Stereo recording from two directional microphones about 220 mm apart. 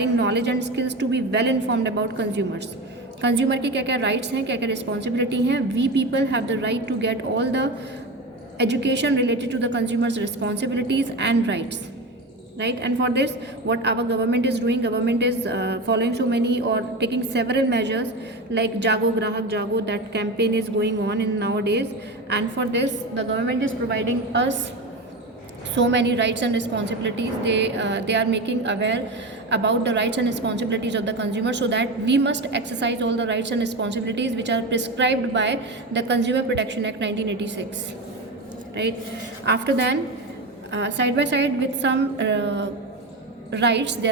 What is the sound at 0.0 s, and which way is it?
A woman's voice, 50° right (ahead or behind).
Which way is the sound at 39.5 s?
50° right (ahead or behind).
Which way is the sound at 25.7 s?
55° right (ahead or behind).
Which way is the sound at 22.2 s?
50° right (ahead or behind).